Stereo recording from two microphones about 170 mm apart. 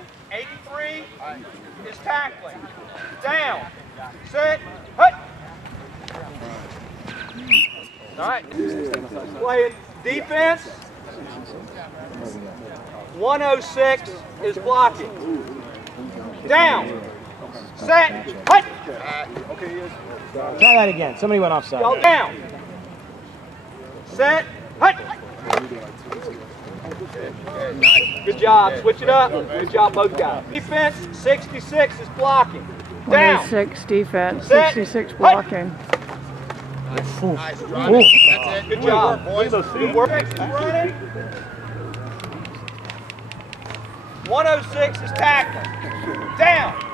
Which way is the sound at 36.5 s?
Centre (ahead or behind).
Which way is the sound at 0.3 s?
Centre (ahead or behind).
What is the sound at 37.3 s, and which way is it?
Speech, centre (ahead or behind).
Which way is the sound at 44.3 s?
Centre (ahead or behind).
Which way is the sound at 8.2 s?
5° left (ahead or behind).